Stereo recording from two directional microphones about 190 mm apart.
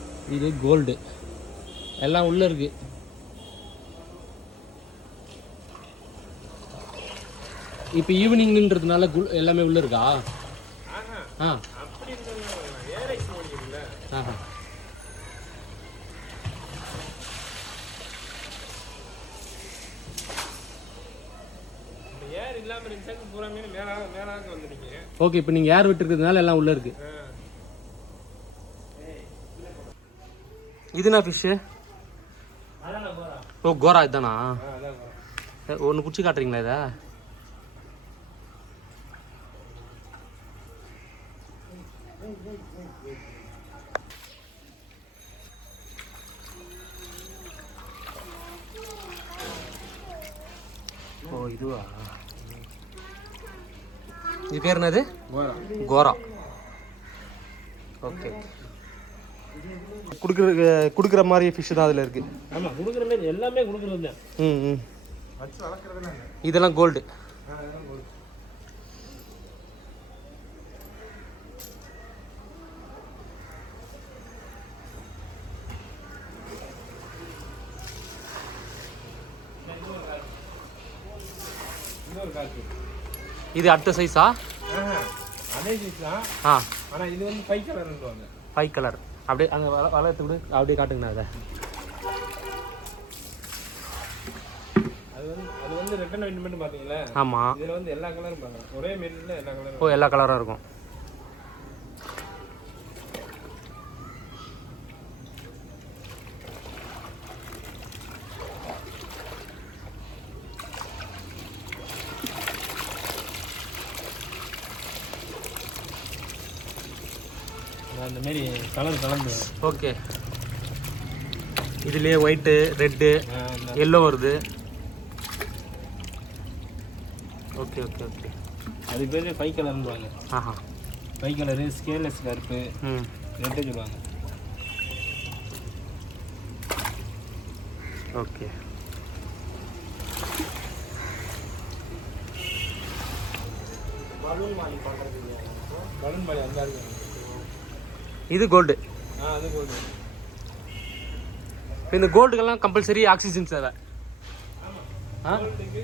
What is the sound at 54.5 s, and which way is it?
Speech, 15° left (ahead or behind).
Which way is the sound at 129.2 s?
15° left (ahead or behind).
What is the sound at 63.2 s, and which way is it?
A man's voice, 5° left (ahead or behind).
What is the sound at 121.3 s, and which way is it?
Speech, 5° left (ahead or behind).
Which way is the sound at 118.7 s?
5° left (ahead or behind).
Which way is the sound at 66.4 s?
20° left (ahead or behind).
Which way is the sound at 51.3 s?
10° left (ahead or behind).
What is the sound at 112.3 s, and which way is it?
Water, centre (ahead or behind).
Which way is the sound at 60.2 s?
10° left (ahead or behind).